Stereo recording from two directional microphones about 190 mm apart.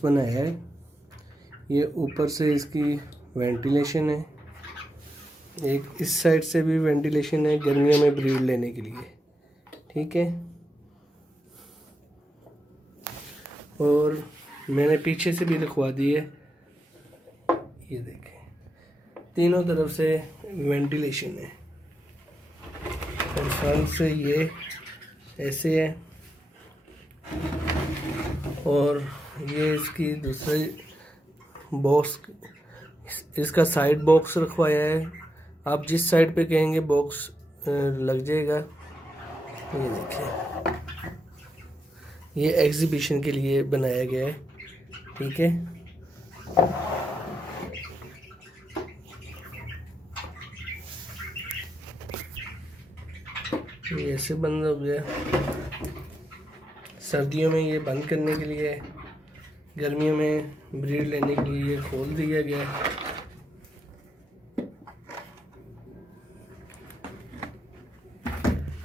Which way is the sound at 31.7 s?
5° left (ahead or behind).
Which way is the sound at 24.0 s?
10° left (ahead or behind).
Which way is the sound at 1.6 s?
20° right (ahead or behind).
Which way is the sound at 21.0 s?
20° right (ahead or behind).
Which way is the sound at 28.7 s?
Centre (ahead or behind).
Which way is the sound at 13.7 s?
10° right (ahead or behind).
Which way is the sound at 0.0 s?
15° right (ahead or behind).